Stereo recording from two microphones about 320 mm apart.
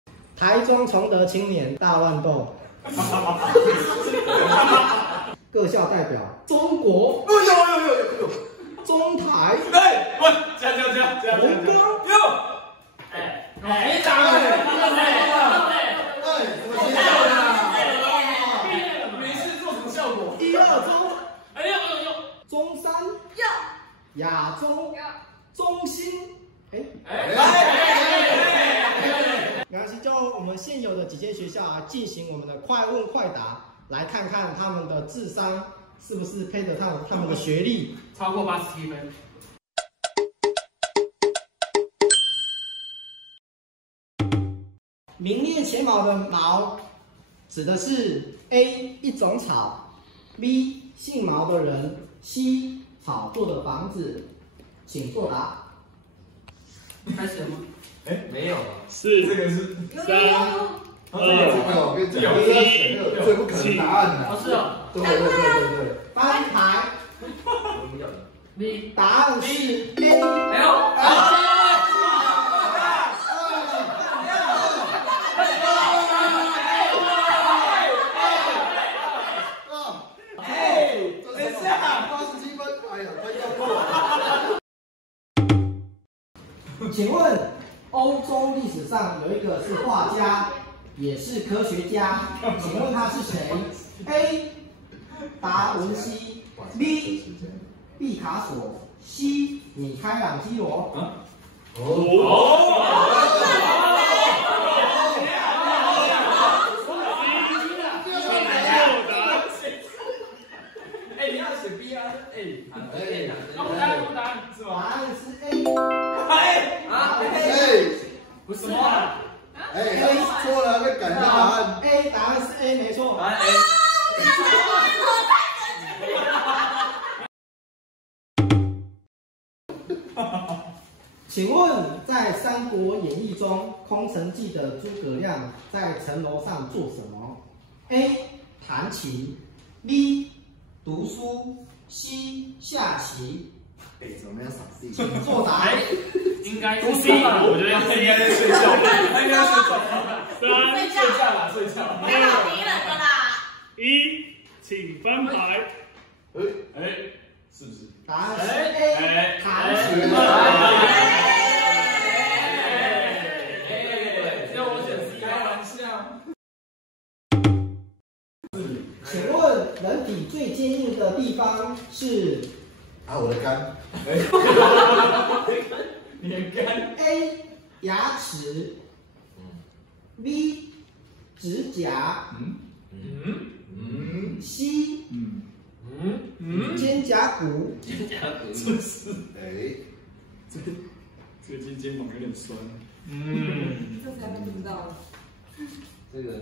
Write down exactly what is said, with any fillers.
台中崇德青年大乱斗。各校代表，中国。有有有有有。中台。对，喂，这样这样这样这样。红哥。有。哎，没打了。哎，我知道了。没事做什么效果？一二中。哎呦呦呦。中山。有。亚洲。中心。哎哎哎。没关系，就我们现有的几间学校啊，进行我们的快问快答，来看看他们的智商是不是配得上他们的学历，超过八十七分。名列前茅的茅，指的是 A 一种草 ，B 姓毛的人 ，C 草做的房子，请作答。开始了吗？哎，没有，是这个是三二一，这不可能答案的。哦，是哦，对对对对对，翻牌。你答案是 A。哎呦，请问欧洲历史上有一个是画家，也是科学家，请问他是谁 ？A. 达文西 ，B. 毕卡索 ，C. 米开朗基罗。哦。哎，你要选 B 啊？哎，哎，公布答案，公布答案是吧？答案是 A。哎啊哎，不是啊！哎 ，A 错了，被改成答案。A 答案是 A， 没错。答案 A。请问，在《三国演义》中，空城计的诸葛亮在城楼上做什么 ？A. 弹琴 ，B. 读书 ，C. 下棋。哎，怎么没有扫地？请作答。应该是 C 吧？我觉得应该在睡觉，应该睡觉。睡觉睡觉啦，睡觉。没有敌人的啦。一，请翻牌。哎哎，是不是？答案是 A， 弹琴。要我选 C， 开玩笑。请问人体最坚硬的地方是？啊，我的肝。你的肝。A 牙齿。B 指甲。嗯嗯嗯。C 嗯嗯嗯肩胛骨。肩胛骨。这是哎，这个最近肩膀有点酸。嗯，这才不知道。这个。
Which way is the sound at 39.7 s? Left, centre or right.
Centre.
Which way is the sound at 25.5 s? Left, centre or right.
Right.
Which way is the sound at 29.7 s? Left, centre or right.
Right.